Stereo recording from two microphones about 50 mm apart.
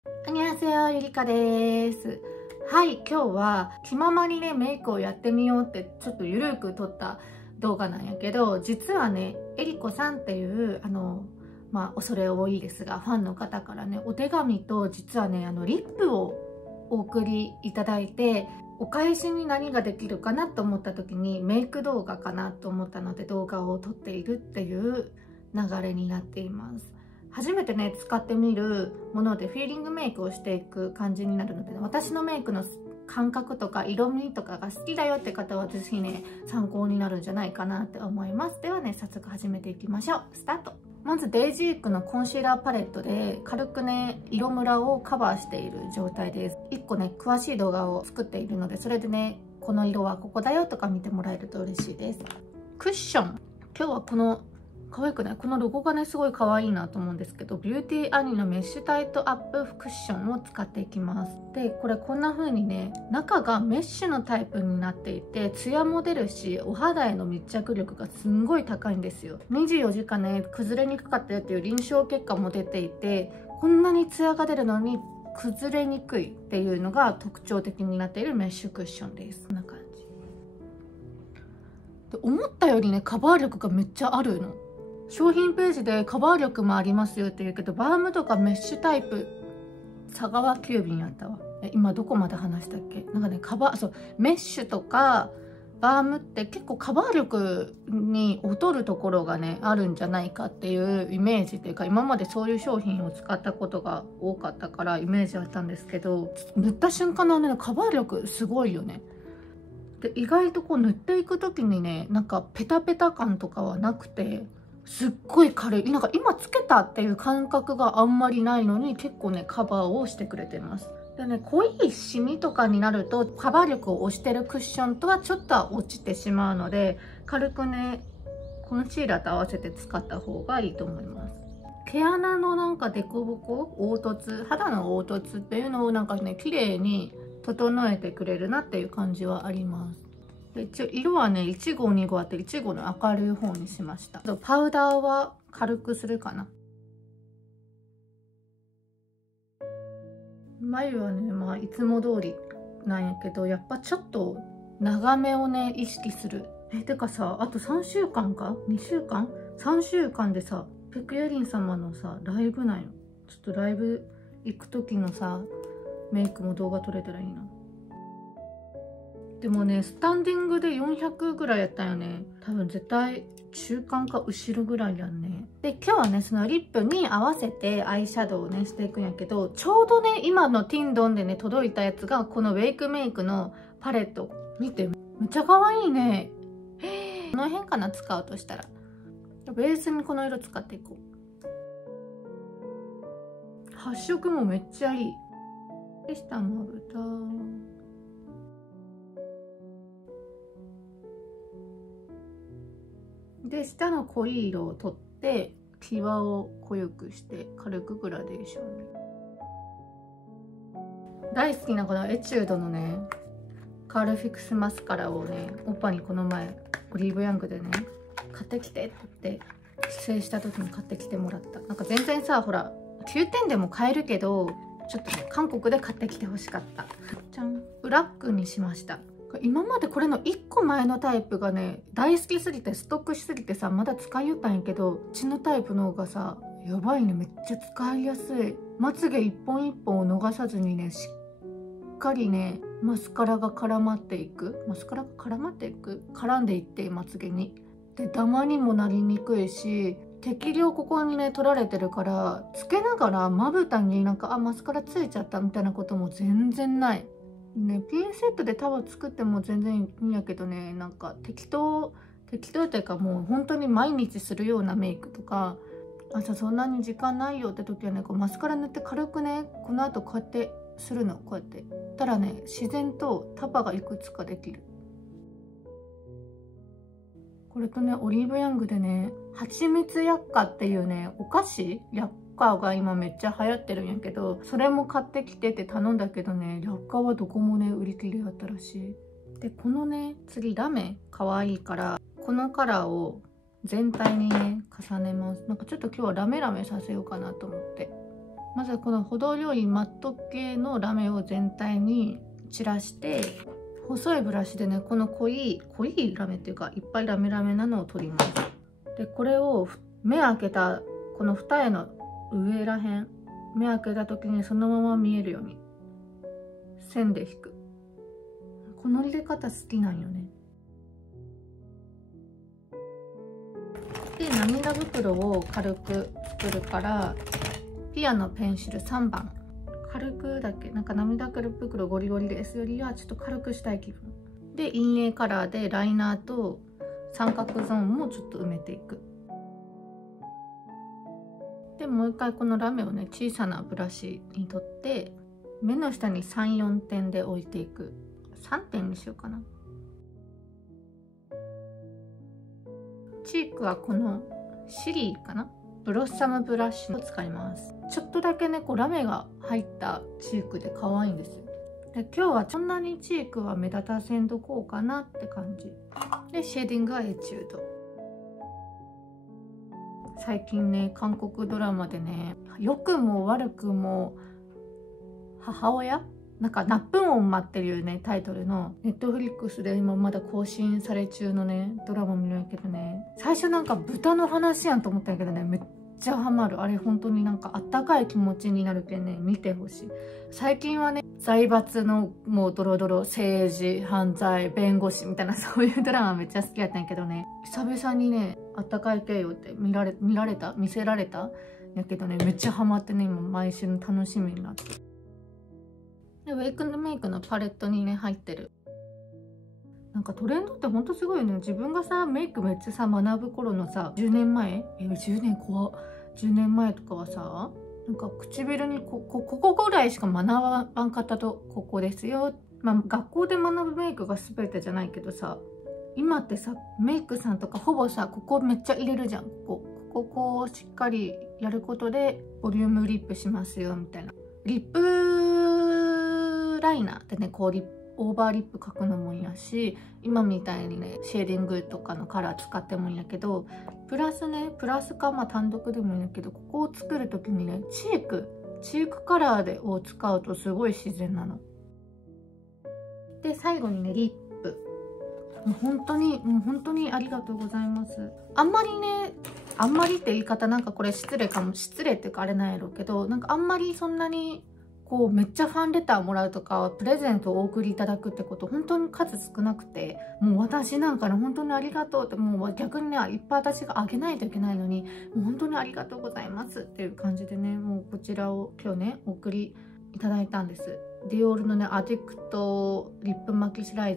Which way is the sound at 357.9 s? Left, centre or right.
Left.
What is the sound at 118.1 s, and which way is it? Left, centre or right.
Speech, centre.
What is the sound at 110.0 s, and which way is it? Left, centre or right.
A woman's voice, centre.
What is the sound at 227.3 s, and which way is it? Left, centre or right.
Music, centre.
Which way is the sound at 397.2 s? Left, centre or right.
Centre.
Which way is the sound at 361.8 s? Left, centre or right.
Left.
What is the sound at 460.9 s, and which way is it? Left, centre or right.
Speech, centre.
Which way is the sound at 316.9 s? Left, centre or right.
Centre.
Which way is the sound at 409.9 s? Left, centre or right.
Left.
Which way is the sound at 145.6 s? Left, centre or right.
Left.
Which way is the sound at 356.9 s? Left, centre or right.
Left.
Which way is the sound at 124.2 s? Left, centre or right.
Left.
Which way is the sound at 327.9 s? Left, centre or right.
Left.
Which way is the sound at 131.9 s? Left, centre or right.
Left.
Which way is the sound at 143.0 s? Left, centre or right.
Left.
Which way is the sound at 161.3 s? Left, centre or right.
Left.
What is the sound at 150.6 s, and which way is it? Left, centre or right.
Speech, left.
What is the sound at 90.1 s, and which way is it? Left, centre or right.
Speech, left.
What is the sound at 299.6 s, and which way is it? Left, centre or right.
Music, centre.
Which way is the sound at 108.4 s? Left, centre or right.
Centre.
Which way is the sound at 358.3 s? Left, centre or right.
Centre.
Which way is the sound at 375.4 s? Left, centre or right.
Left.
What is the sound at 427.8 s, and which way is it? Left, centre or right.
Speech, centre.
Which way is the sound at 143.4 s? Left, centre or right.
Left.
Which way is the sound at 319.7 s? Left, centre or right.
Left.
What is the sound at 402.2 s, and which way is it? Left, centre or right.
A woman's voice, left.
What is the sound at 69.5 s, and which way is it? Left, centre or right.
Speech, left.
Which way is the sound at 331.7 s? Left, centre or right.
Left.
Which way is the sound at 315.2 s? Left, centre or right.
Centre.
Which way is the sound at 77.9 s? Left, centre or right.
Centre.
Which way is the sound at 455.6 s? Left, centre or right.
Left.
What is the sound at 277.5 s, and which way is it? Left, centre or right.
Speech, left.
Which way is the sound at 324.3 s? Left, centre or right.
Right.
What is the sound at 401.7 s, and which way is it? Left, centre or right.
Speech, left.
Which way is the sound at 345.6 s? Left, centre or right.
Left.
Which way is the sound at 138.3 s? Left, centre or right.
Left.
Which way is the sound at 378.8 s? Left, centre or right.
Centre.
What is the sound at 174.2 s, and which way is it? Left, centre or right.
Speech, centre.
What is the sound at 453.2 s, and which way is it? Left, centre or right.
A woman's voice, left.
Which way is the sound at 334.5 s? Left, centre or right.
Centre.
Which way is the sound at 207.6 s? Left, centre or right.
Centre.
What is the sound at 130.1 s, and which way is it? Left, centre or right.
Speech, centre.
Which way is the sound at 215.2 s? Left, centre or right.
Centre.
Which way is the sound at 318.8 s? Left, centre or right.
Left.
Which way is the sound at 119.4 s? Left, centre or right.
Centre.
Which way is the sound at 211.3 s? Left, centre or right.
Centre.